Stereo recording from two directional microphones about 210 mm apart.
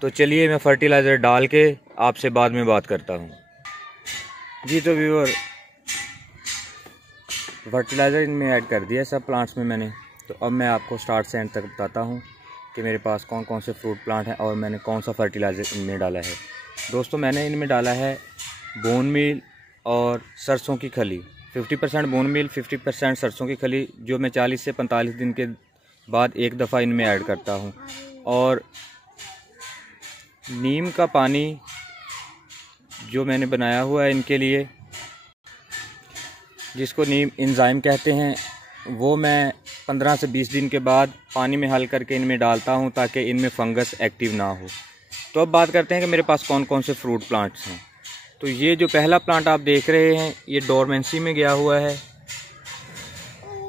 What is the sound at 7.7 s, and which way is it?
Speech, 15° right (ahead or behind).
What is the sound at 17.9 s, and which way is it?
Fowl, 5° right (ahead or behind).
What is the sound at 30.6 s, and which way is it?
Speech, 5° right (ahead or behind).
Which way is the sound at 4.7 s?
Centre (ahead or behind).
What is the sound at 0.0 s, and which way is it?
Speech, centre (ahead or behind).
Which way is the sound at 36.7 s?
5° right (ahead or behind).